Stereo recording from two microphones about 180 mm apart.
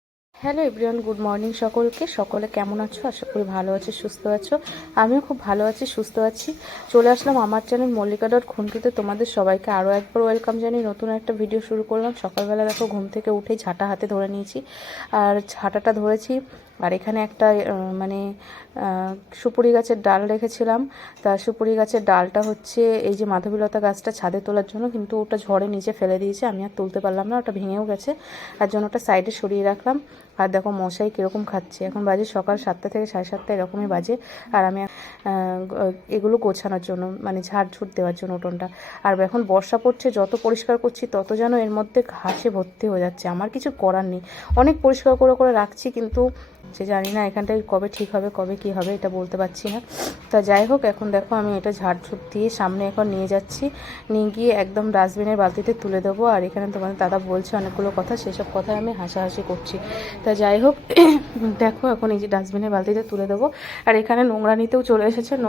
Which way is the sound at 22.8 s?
20° right (ahead or behind).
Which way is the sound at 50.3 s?
15° right (ahead or behind).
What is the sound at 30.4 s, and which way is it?
A woman's voice, 15° right (ahead or behind).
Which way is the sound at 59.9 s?
Centre (ahead or behind).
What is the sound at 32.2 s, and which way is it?
A woman's voice, centre (ahead or behind).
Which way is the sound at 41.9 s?
15° right (ahead or behind).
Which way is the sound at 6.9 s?
15° right (ahead or behind).